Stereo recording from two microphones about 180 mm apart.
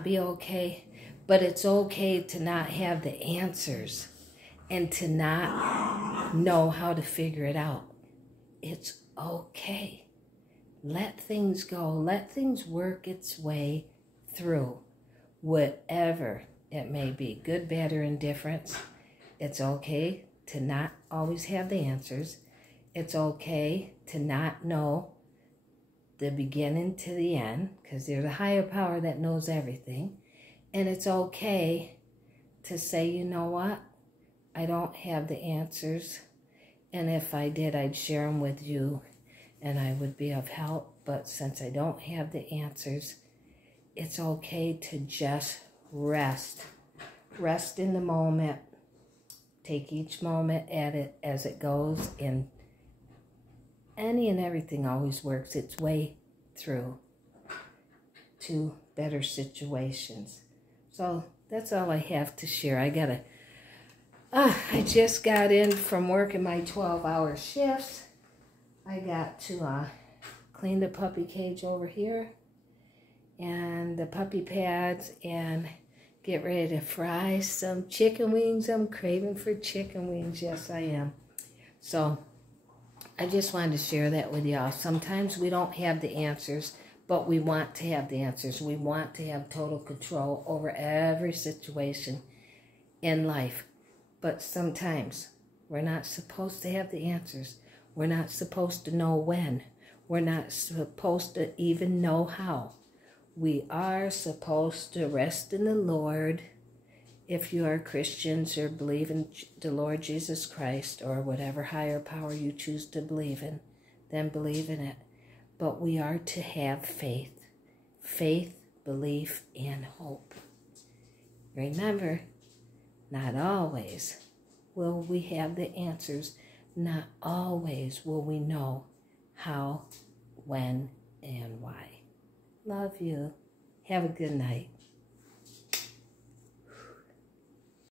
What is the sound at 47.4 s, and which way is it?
Speech, 5° right (ahead or behind).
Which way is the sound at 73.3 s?
10° right (ahead or behind).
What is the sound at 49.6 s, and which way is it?
Speech, 5° right (ahead or behind).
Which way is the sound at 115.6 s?
5° right (ahead or behind).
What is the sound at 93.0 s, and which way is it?
Speech, 5° right (ahead or behind).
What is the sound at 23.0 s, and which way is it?
Speech, 5° right (ahead or behind).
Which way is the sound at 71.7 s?
30° right (ahead or behind).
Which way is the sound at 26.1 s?
5° right (ahead or behind).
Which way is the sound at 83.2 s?
5° right (ahead or behind).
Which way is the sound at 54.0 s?
5° right (ahead or behind).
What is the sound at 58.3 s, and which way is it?
Speech, 5° right (ahead or behind).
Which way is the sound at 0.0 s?
Centre (ahead or behind).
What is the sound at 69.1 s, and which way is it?
Speech, 5° left (ahead or behind).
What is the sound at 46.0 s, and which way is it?
Speech, 5° right (ahead or behind).